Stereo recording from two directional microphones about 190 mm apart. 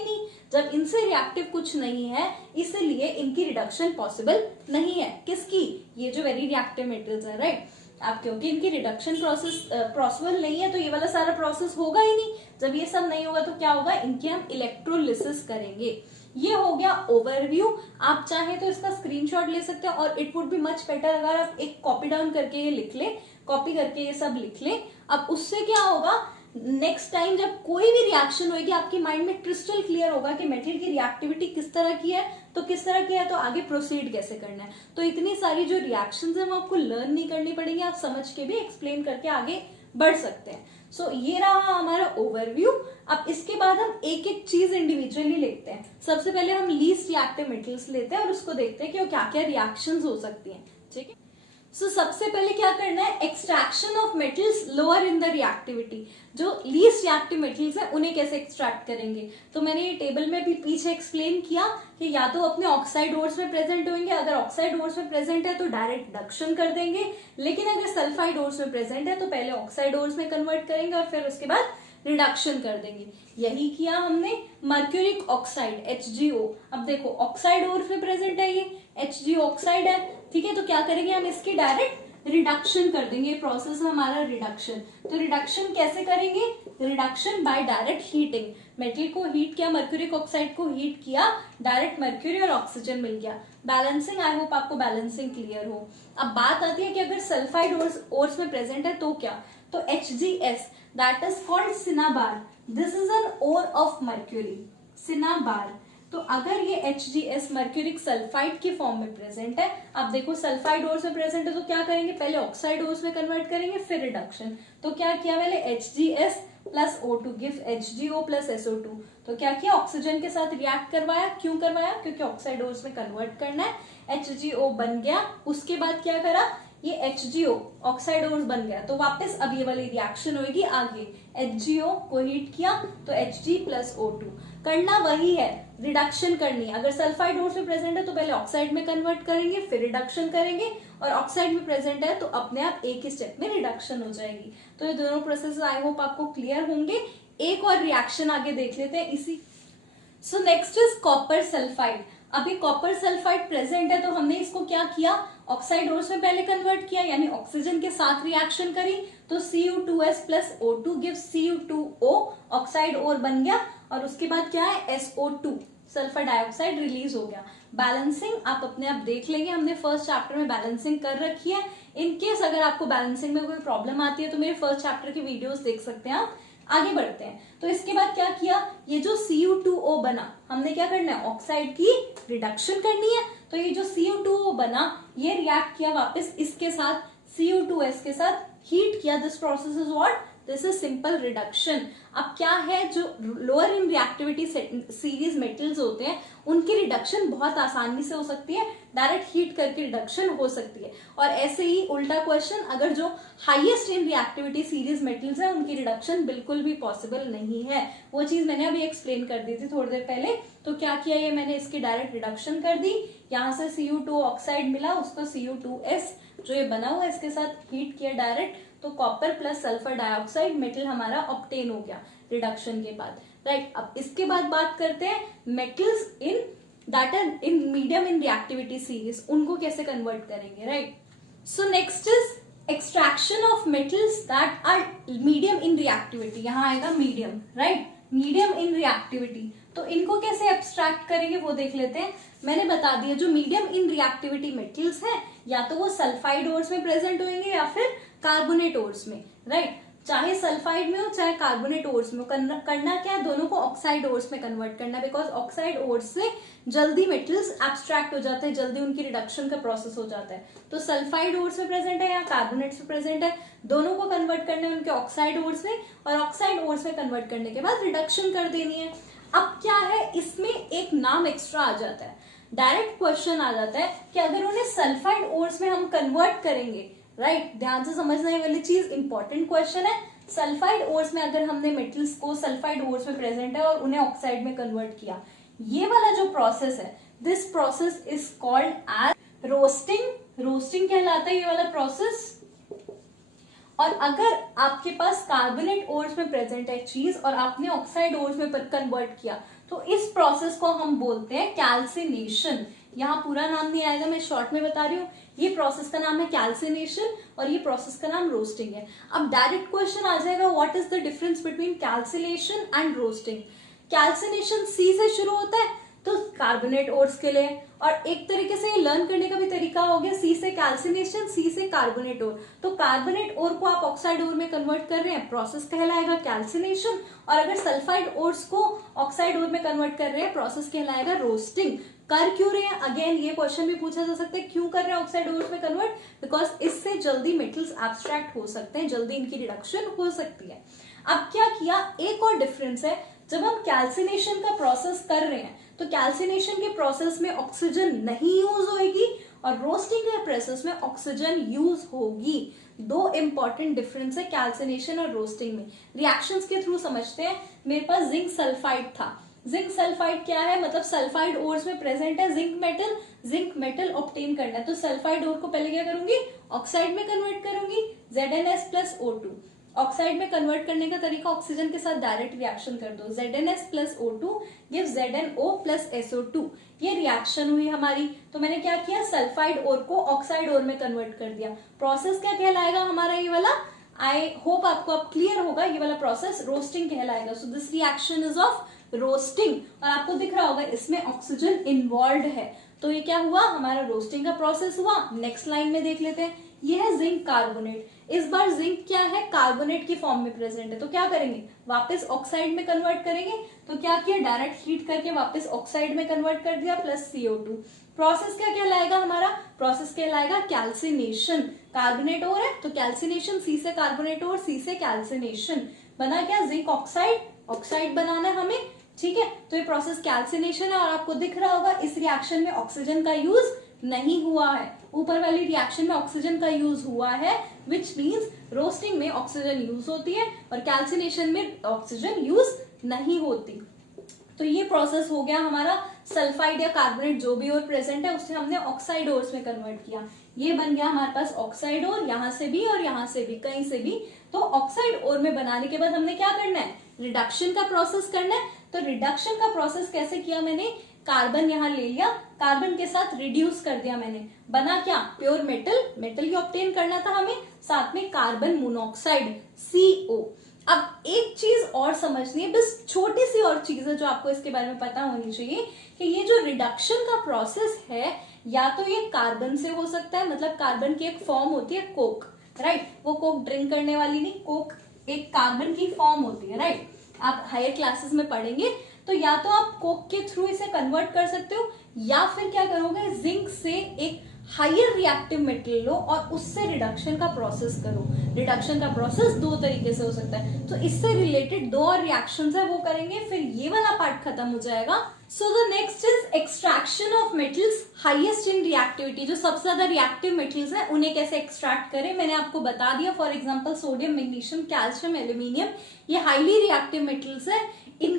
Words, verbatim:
नहीं, जब इनसे रिएक्टिव कुछ नहीं है इसलिए इनकी रिडक्शन पॉसिबल नहीं है। किसकी? ये जो वेरी रिएक्टिव मेटल्स है, राइट। अब क्योंकि इनकी रिडक्शन प्रोसेस पॉसिबल नहीं है तो ये वाला सारा प्रोसेस होगा ही नहीं। जब ये सब नहीं होगा तो क्या होगा, इनकी हम इलेक्ट्रोलिसिस करेंगे। ये हो गया ओवरव्यू। आप चाहे तो इसका स्क्रीनशॉट ले सकते हैं और it would be much better अगर आप एक कॉपी डाउन करके ये लिख ले, कॉपी करके ये सब लिख ले। अब उससे क्या होगा, नेक्स्ट टाइम जब कोई भी रिएक्शन होगी आपके माइंड में क्रिस्टल क्लियर होगा कि मेटल की रिएक्टिविटी किस तरह की है, तो किस तरह की है तो आगे प्रोसीड कैसे करना है। तो इतनी सारी जो रिएक्शंस है वो आपको लर्न नहीं करनी पड़ेगी, आप समझ के भी एक्सप्लेन करके आगे बढ़ सकते हैं। सो so, ये रहा हमारा ओवरव्यू। अब इसके बाद हम एक एक चीज इंडिविजुअली लेते हैं। सबसे पहले हम लीस्ट रिएक्टिव मेटल्स लेते हैं और उसको देखते हैं कि वो क्या क्या रिएक्शंस हो सकती हैं, ठीक है। सो so, सबसे पहले क्या करना है, extraction of metals lower in the reactivity. जो लीस्ट रिएक्टिव मेटल्स है उन्हें कैसे एक्सट्रैक्ट करेंगे, तो मैंने ये टेबल में भी पीछे एक्सप्लेन किया कि या तो अपने ऑक्साइड ओर्स में प्रेजेंट होंगे, अगर ऑक्साइड ओर्स में प्रेजेंट है तो डायरेक्ट रिडक्शन कर देंगे, लेकिन अगर सल्फाइड ओर्स में प्रेजेंट है तो पहले ऑक्साइड ओर्स में कन्वर्ट करेंगे और फिर उसके बाद रिडक्शन कर देंगे। यही किया हमने मर्क्यूरिक ऑक्साइड एच जी ओ। अब देखो ऑक्साइड ओर में प्रेजेंट है, ये एच जी ओ ऑक्साइड है, ठीक है। तो क्या करेंगे हम, इसकी डायरेक्ट रिडक्शन कर देंगे। प्रोसेस है हमारा रिडक्शन। तो रिडक्शन कैसे करेंगे, reduction bye direct heating. Metal को हीट किया, मर्क्यूरिक ऑक्साइड को हीट किया, डायरेक्ट मर्क्यूरी और ऑक्सीजन मिल गया। बैलेंसिंग, आई होप आपको बैलेंसिंग क्लियर हो। अब बात आती है कि अगर सल्फाइड ओर्स में प्रेजेंट है तो क्या, तो H G S that is called cinnabar. This is an ore of mercury. cinnabar. तो अगर ये H G S mercuric sulphide की फॉर्म में प्रेजेंट है, अब देखो सल्फाइड ओर्स में प्रेजेंट है तो क्या करेंगे, पहले ऑक्साइड ओर्स में कन्वर्ट करेंगे फिर रिडक्शन। तो क्या किया, पहले H G S plus O two give H G O plus S O two. तो क्या किया, ऑक्सीजन के साथ रिएक्ट करवाया। क्यों करवाया, क्योंकि ऑक्साइड ओर्स में कन्वर्ट करना है। एच जी ओ बन गया, उसके बाद क्या करा, ये एच जी ओ ऑक्साइड ओर्स बन गया, तो वापस अब ये वाली रिएक्शन होगी आगे। एच जी ओ को हीट किया तो H G plus O two. करना वही है, रिडक्शन करनी है। अगर सल्फाइड ओर्स में प्रेजेंट है तो पहले ऑक्साइड में कन्वर्ट करेंगे फिर रिडक्शन करेंगे, और ऑक्साइड में प्रेजेंट है तो अपने आप एक ही स्टेप में रिडक्शन हो जाएगी। तो ये दोनों प्रोसेस आई होप आपको क्लियर होंगे। एक और रिएक्शन आगे देख लेते हैं इसी। So next is copper sulphide. अभी कॉपर सल्फाइड प्रेजेंट है तो हमने इसको क्या किया, ऑक्साइड ओर्स में पहले कन्वर्ट किया, यानी ऑक्सीजन के साथ रिएक्शन करी, तो सी you to S plus O two give C you two O, oxide ओर बन गया, और उसके बाद क्या है S O two, sulphur dioxide release हो गया। बैलेंसिंग आप अपने आप देख लेंगे, हमने फर्स्ट चैप्टर में बैलेंसिंग कर रखी है। इन केस अगर आपको बैलेंसिंग में कोई प्रॉब्लम आती है तो मेरे फर्स्ट चैप्टर की वीडियोस देख सकते हैं आप। आगे बढ़ते हैं, तो इसके बाद क्या किया, ये जो सी यू टू ओ बना, हमने क्या करना है, ऑक्साइड की रिडक्शन करनी है। तो ये जो सी यू टू ओ बना, ये रिएक्ट किया वापस इसके साथ सी यू टू एस के साथ, हीट किया। This process is what, this is simple reduction. अब क्या है, जो lower in reactivity series metals होते हैं उनकी रिडक्शन बहुत आसानी से हो सकती है, डायरेक्ट हीट करके रिडक्शन हो सकती है। और ऐसे ही उल्टा क्वेश्चन, अगर जो highest in reactivity series metals है उनकी रिडक्शन बिल्कुल भी पॉसिबल नहीं है। वो चीज मैंने अभी एक्सप्लेन कर दी थी थोड़ी देर पहले। तो क्या किया, ये मैंने इसकी डायरेक्ट रिडक्शन कर दी, यहाँ से सी यू टू ऑक्साइड मिला, उसको सी यू टू एस जो ये बना हुआ है इसके साथ हीट किया डायरेक्ट, तो copper plus sulphur dioxide metal हमारा ऑब्टेन हो गया रिडक्शन के बाद, राइट। अब इसके बाद बात करते हैं metals in that are in medium in reactivity series, उनको कैसे कन्वर्ट करेंगे, right. So next is extraction of metals that are medium in reactivity. यहाँ आएगा medium, right, medium in reactivity. तो इनको कैसे एब्स्ट्रैक्ट करेंगे वो देख लेते हैं। मैंने बता दिया जो मीडियम इन रिएक्टिविटी मेटल्स हैं, या तो वो सल्फाइड ओर्स में प्रेजेंट होंगे या फिर कार्बोनेट ओर्स में, राइट। चाहे सल्फाइड में हो चाहे कार्बोनेट ओर्स में हो, करना क्या है, दोनों को ऑक्साइड ओर्स में कन्वर्ट करना, बिकॉज ऑक्साइड ओर्स से जल्दी मेटल्स एब्स्ट्रैक्ट हो जाते हैं, जल्दी उनकी रिडक्शन का प्रोसेस हो जाता है। तो सल्फाइड ओर्स में प्रेजेंट है या कार्बोनेट्स में प्रेजेंट है, दोनों को कन्वर्ट करना है उनके ऑक्साइड ओर्स में, और ऑक्साइड ओर्स में कन्वर्ट करने के बाद रिडक्शन कर देनी है। अब क्या है, इसमें एक नाम एक्स्ट्रा आ जाता है। डायरेक्ट क्वेश्चन आ जाता है कि अगर उन्हें सल्फाइड ओर्स में हम कन्वर्ट करेंगे, राइट right? ध्यान से समझने वाली चीज, इंपॉर्टेंट क्वेश्चन है। सल्फाइड ओर्स में अगर हमने मेटल्स को सल्फाइड ओर्स में प्रेजेंट है और उन्हें ऑक्साइड में कन्वर्ट किया, ये वाला जो प्रोसेस है, this process is called as roasting. Roasting कहलाता है ये वाला प्रोसेस। और अगर आपके पास कार्बोनेट ओर्स में प्रेजेंट है चीज और आपने ऑक्साइड ओर्स में कन्वर्ट किया, तो इस प्रोसेस को हम बोलते हैं कैल्सिनेशन। यहाँ पूरा नाम नहीं आएगा, मैं शॉर्ट में बता रही हूँ। ये प्रोसेस का नाम है कैल्सिनेशन और ये प्रोसेस का नाम रोस्टिंग है। अब डायरेक्ट क्वेश्चन आ जाएगा, what is the difference between calcination and roasting. Calcination सी से शुरू होता है तो कार्बोनेट ओर्स के लिए, और एक तरीके से ये लर्न करने का भी तरीका हो गया, सी से कैल्सिनेशन, सी से कार्बोनेट ओर। तो कार्बोनेट ओर को आप ऑक्साइड ओर में कन्वर्ट कर रहे हैं, प्रोसेस कहलाएगा कैल्सिनेशन। और अगर सल्फाइड ओर्स को ऑक्साइड ओर में कन्वर्ट कर रहे हैं, प्रोसेस कहलाएगा रोस्टिंग। कर क्यों रहे हैं, अगेन ये क्वेश्चन भी पूछा जा सकता है, क्यों कर रहे हैं ऑक्साइड ओर्स में कन्वर्ट? बिकॉज इससे जल्दी मेटल्स एब्स्ट्रैक्ट हो सकते हैं, जल्दी इनकी रिडक्शन हो सकती है। अब क्या किया, एक और डिफरेंस है, जब हम कैल्सिनेशन का प्रोसेस कर रहे हैं तो कैल्सिनेशन के प्रोसेस में ऑक्सीजन नहीं यूज होगी और रोस्टिंग के प्रोसेस में ऑक्सीजन यूज होगी। दो इंपॉर्टेंट डिफरेंस है कैल्सिनेशन और रोस्टिंग में। रिएक्शंस के थ्रू समझते हैं। मेरे पास जिंक सल्फाइड था। जिंक सल्फाइड क्या है, मतलब सल्फाइड ओर्स में प्रेजेंट है zinc metal, zinc metal obtain करना है, तो सल्फाइड ओर को पहले क्या करूंगी, ऑक्साइड में कन्वर्ट करूंगी, Z N S plus O two. Oxide में कन्वर्ट करने का तरीका, ऑक्सीजन के साथ डायरेक्ट रिएक्शन कर दो, Z N S plus O two give Z N O plus S O two. ये रिएक्शन हुई हमारी, तो मैंने क्या किया, सल्फाइड ओर को ऑक्साइड ओर में कन्वर्ट कर दिया। प्रोसेस क्या कहलाएगा हमारा ये वाला, आई होप आपको अब क्लियर होगा, ये वाला प्रोसेस रोस्टिंग कहलाएगा। So this reaction is of roasting. और आपको दिख रहा होगा इसमें ऑक्सीजन इन्वॉल्व है, तो ये क्या हुआ, हमारा रोस्टिंग का प्रोसेस हुआ। नेक्स्ट लाइन में देख लेते हैं, ये है जिंक कार्बोनेट। इस बार जिंक क्या है, कार्बोनेट की फॉर्म में प्रेजेंट है, तो क्या करेंगे, वापस ऑक्साइड में कन्वर्ट करेंगे। तो क्या किया, डायरेक्ट हीट करके वापस ऑक्साइड में कन्वर्ट कर दिया प्लस सी ओ टू। प्रोसेस क्या कहलाएगा हमारा, प्रोसेस कहलाएगा कैल्सिनेशन। कार्बोनेट और है तो कैल्सिनेशन, सी से कार्बोनेट और सी से कैल्सिनेशन। बना क्या, जिंक ऑक्साइड, ऑक्साइड बनाना है हमें, ठीक है। तो ये प्रोसेस कैल्सिनेशन है और आपको दिख रहा होगा इस रिएक्शन में ऑक्सीजन का यूज नहीं हुआ है, ऊपर वाली रिएक्शन में ऑक्सीजन का यूज हुआ है, विच मीन्स रोस्टिंग में ऑक्सीजन यूज होती है और कैल्सिनेशन में ऑक्सीजन यूज नहीं होती। तो ये प्रोसेस हो गया हमारा, सल्फाइड या कार्बोनेट जो भी और प्रेजेंट है उससे हमने ऑक्साइड ओर्स में कन्वर्ट किया। ये बन गया हमारे पास ऑक्साइड ओर, यहां से भी और यहां से भी, कहीं से भी। तो ऑक्साइड ओर में बनाने के बाद हमने क्या करना है, रिडक्शन का प्रोसेस करना है। तो रिडक्शन का प्रोसेस कैसे किया, मैंने कार्बन यहाँ ले लिया, कार्बन के साथ रिड्यूस कर दिया मैंने, बना क्या, प्योर मेटल, मेटल ही ऑब्टेन करना था हमें, साथ में कार्बन मोनोऑक्साइड सी ओ। अब एक चीज और समझनी है, बस छोटी सी और चीज है जो आपको इसके बारे में पता होनी चाहिए कि ये जो रिडक्शन का प्रोसेस है, या तो ये कार्बन से हो सकता है, मतलब कार्बन की एक फॉर्म होती है कोक, राइट, वो कोक ड्रिंक करने वाली नहीं, कोक एक कार्बन की फॉर्म होती है, राइट, आप हायर क्लासेस में पढ़ेंगे। तो या तो आप कोक के थ्रू इसे कन्वर्ट कर सकते हो, या फिर क्या करोगे, जिंक से एक हायर रिएक्टिव मेटल लो और उससे रिडक्शन का प्रोसेस करो। रिडक्शन का प्रोसेस दो तरीके से हो सकता है, तो इससे रिलेटेड दो और रिएक्शंस है वो करेंगे, फिर ये वाला पार्ट खत्म हो जाएगा। So the next is extraction of metals highest in reactivity. जो सबसे ज्यादा रिएक्टिव मेटल्स है उन्हें कैसे एक्सट्रैक्ट करें, मैंने आपको बता दिया। For example sodium, magnesium, calcium, aluminium, ये हाईली रिएक्टिव मेटल्स है।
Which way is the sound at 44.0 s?
25° left (ahead or behind).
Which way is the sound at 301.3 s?
Centre (ahead or behind).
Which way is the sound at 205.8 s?
20° left (ahead or behind).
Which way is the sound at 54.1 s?
20° left (ahead or behind).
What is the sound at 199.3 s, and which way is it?
A woman's voice, 20° left (ahead or behind).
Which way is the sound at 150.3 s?
25° left (ahead or behind).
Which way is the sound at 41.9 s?
25° left (ahead or behind).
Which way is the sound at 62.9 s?
20° left (ahead or behind).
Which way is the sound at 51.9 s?
25° left (ahead or behind).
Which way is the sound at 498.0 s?
20° left (ahead or behind).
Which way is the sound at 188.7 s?
20° left (ahead or behind).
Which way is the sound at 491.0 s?
25° left (ahead or behind).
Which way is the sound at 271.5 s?
20° left (ahead or behind).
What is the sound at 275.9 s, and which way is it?
A woman's voice, 15° left (ahead or behind).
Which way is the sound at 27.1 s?
25° left (ahead or behind).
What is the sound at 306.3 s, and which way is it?
A woman's voice, 20° left (ahead or behind).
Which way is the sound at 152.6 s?
25° left (ahead or behind).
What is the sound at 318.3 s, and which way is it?
A woman's voice, 20° left (ahead or behind).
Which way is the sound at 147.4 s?
25° left (ahead or behind).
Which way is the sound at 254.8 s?
20° left (ahead or behind).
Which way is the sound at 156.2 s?
30° left (ahead or behind).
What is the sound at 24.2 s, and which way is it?
A woman's voice, 20° left (ahead or behind).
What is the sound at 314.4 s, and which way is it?
A woman's voice, 20° left (ahead or behind).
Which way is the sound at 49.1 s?
25° left (ahead or behind).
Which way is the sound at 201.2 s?
20° left (ahead or behind).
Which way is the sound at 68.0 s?
15° left (ahead or behind).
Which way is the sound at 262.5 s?
15° left (ahead or behind).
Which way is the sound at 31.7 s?
20° left (ahead or behind).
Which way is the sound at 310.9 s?
20° left (ahead or behind).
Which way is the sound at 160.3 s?
25° left (ahead or behind).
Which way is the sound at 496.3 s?
25° left (ahead or behind).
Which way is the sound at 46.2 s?
25° left (ahead or behind).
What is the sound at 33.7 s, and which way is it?
A woman's voice, 20° left (ahead or behind).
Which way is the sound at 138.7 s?
20° left (ahead or behind).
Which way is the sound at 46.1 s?
25° left (ahead or behind).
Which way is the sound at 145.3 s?
20° left (ahead or behind).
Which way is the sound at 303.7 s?
20° left (ahead or behind).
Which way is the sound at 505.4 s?
20° left (ahead or behind).